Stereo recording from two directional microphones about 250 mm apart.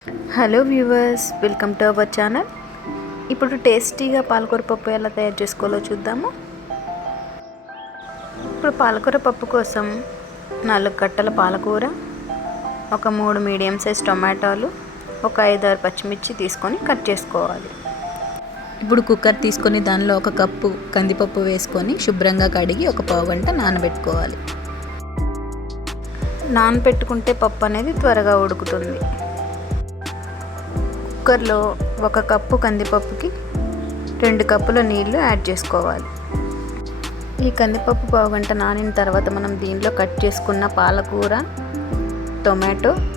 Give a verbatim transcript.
Hello viewers, welcome to our channel. ఇప్పుడు టేస్టీగా పాలకూర పప్పు ఎలా తయారు చేసుకోవాలో చూద్దాము. ఇప్పుడు పాలకూర పప్పు కోసం నాలుగు కట్టల పాలకూర, ఒక మూడు మీడియం సైజ్ టొమాటోలు, ఒక ఐదు ఆరు పచ్చిమిర్చి తీసుకొని కట్ చేసుకోవాలి. ఇప్పుడు కుక్కర్ తీసుకొని దానిలో ఒక కప్పు కందిపప్పు వేసుకొని శుభ్రంగా కడిగి ఒక పావు గంట నానబెట్టుకోవాలి. నానబెట్టుకుంటే పప్పు అనేది త్వరగా ఉడుకుతుంది. కుక్కర్లో ఒక కప్పు కందిపప్పుకి రెండు కప్పుల నీళ్లు యాడ్ చేసుకోవాలి. ఈ కందిపప్పు పావు గంట నానిన తర్వాత మనం దీనిలో కట్ చేసుకున్న పాలకూర, టొమాటో,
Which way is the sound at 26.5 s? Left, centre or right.
Centre.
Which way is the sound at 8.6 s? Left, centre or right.
Centre.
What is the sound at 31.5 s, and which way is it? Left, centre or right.
Speech, centre.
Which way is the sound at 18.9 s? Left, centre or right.
Centre.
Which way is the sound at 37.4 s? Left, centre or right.
Left.